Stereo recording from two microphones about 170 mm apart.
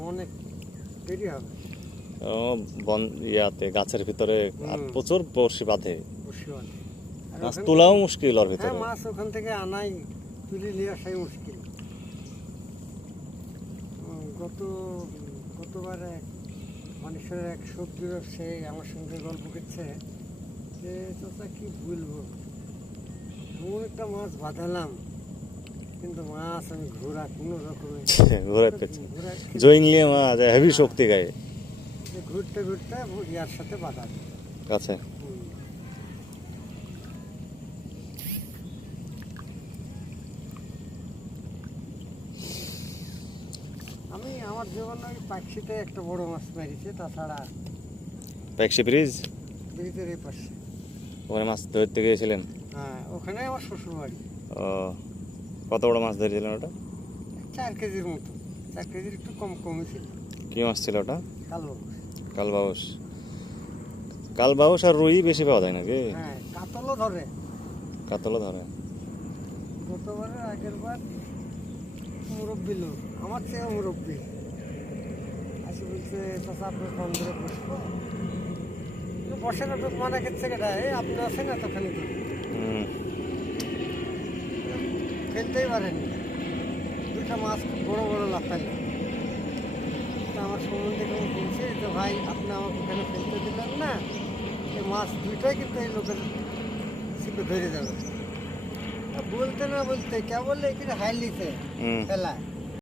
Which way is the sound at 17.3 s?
5° left (ahead or behind).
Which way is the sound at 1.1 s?
5° left (ahead or behind).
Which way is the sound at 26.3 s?
10° left (ahead or behind).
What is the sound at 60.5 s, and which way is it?
Speech, 20° left (ahead or behind).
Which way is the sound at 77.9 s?
50° left (ahead or behind).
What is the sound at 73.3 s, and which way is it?
Speech, 15° left (ahead or behind).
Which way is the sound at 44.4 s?
10° left (ahead or behind).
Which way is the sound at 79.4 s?
15° left (ahead or behind).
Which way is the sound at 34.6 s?
25° left (ahead or behind).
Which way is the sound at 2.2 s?
25° left (ahead or behind).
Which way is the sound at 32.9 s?
10° left (ahead or behind).